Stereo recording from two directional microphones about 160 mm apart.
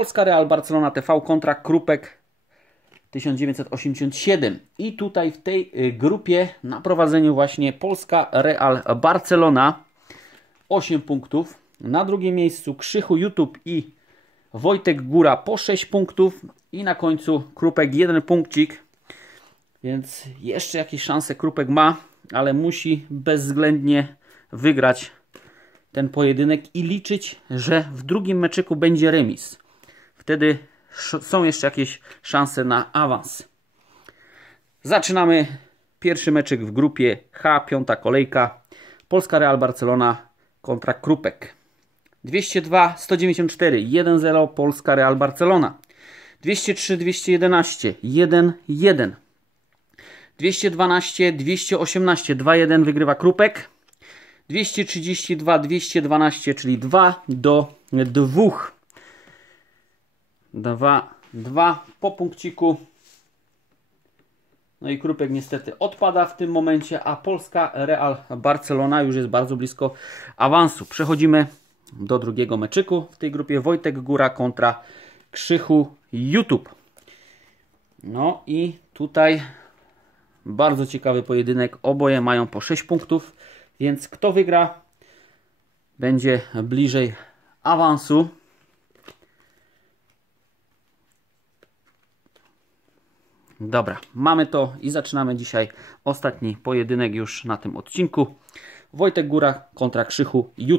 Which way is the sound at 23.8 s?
5° left (ahead or behind).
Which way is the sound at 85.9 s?
10° right (ahead or behind).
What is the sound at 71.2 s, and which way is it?
Speech, 15° right (ahead or behind).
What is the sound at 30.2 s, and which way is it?
Speech, centre (ahead or behind).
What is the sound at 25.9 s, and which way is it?
Speech, 30° right (ahead or behind).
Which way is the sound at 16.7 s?
30° left (ahead or behind).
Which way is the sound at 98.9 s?
30° right (ahead or behind).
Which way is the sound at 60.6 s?
40° left (ahead or behind).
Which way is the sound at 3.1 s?
15° left (ahead or behind).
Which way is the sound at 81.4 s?
25° right (ahead or behind).